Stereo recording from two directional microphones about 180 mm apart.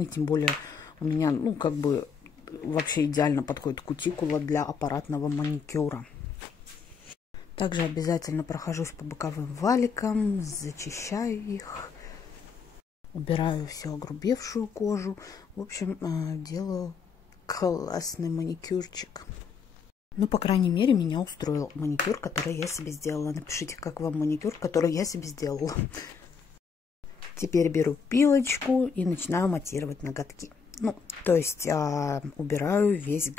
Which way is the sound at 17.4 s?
20° left (ahead or behind).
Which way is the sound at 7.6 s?
30° left (ahead or behind).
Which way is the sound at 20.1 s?
35° left (ahead or behind).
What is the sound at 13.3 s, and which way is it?
Speech, 30° left (ahead or behind).